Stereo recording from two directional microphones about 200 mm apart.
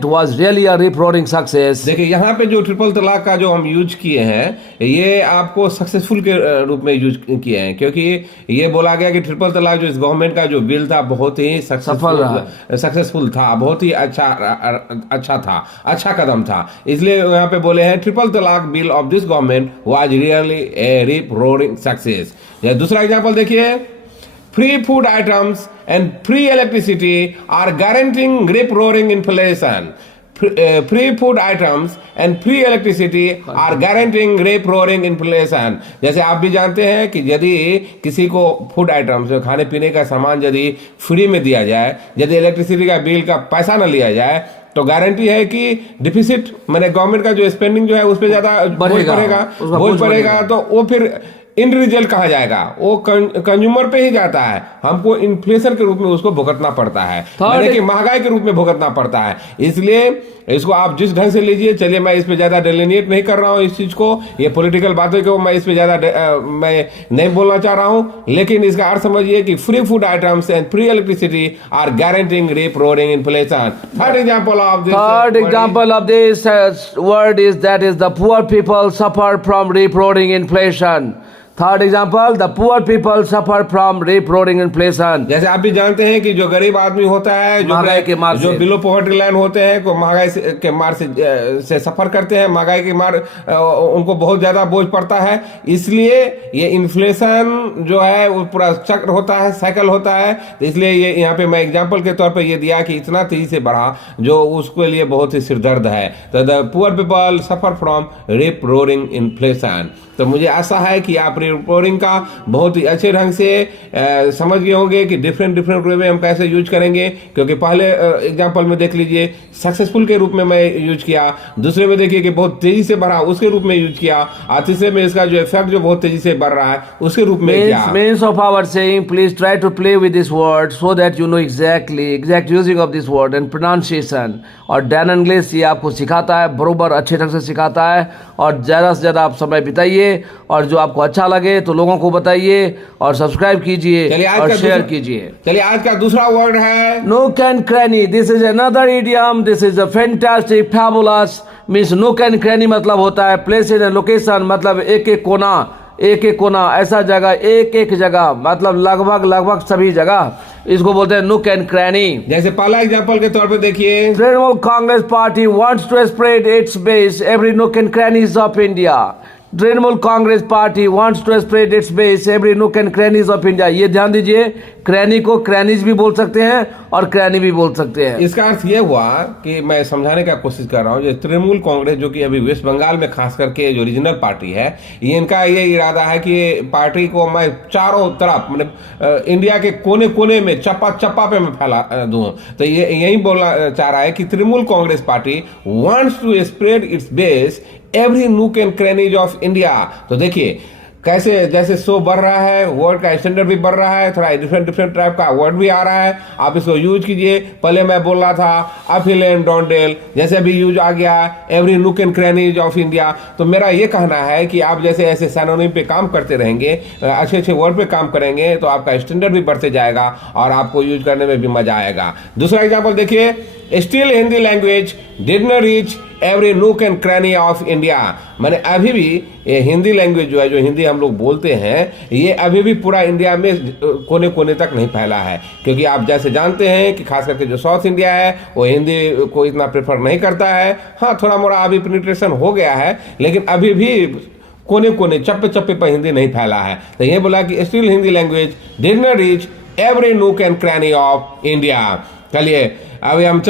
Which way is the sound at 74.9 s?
5° left (ahead or behind).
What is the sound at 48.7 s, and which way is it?
Speech, 20° left (ahead or behind).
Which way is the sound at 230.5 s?
35° left (ahead or behind).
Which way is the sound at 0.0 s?
20° left (ahead or behind).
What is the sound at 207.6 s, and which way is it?
A man's voice, 35° left (ahead or behind).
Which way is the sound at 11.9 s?
20° left (ahead or behind).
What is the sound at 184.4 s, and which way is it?
Speech, 40° left (ahead or behind).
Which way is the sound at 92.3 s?
40° left (ahead or behind).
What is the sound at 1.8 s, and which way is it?
Speech, 45° left (ahead or behind).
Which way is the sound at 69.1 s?
35° left (ahead or behind).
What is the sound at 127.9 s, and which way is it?
A man's voice, 10° left (ahead or behind).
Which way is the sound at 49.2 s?
40° left (ahead or behind).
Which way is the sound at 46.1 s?
35° left (ahead or behind).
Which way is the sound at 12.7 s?
40° left (ahead or behind).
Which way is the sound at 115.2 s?
35° left (ahead or behind).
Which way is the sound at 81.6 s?
15° left (ahead or behind).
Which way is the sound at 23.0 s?
40° left (ahead or behind).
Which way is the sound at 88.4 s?
35° left (ahead or behind).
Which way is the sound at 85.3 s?
40° left (ahead or behind).